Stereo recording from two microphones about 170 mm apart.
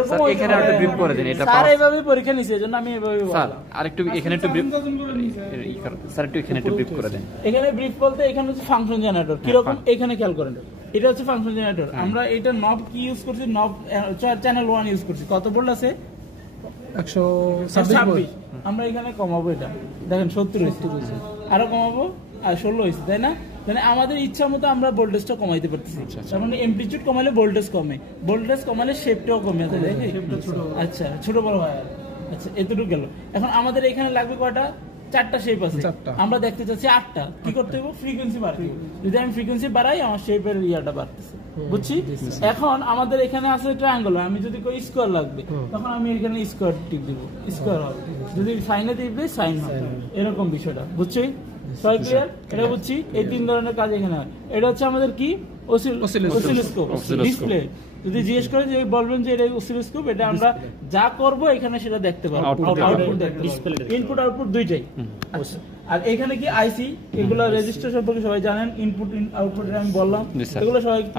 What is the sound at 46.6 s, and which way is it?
Speech, 20° left (ahead or behind).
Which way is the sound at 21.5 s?
60° left (ahead or behind).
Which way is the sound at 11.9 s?
90° left.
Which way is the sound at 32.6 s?
65° left (ahead or behind).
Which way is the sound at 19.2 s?
25° left (ahead or behind).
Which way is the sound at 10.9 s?
50° left (ahead or behind).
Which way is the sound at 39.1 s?
55° left (ahead or behind).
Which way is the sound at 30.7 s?
60° left (ahead or behind).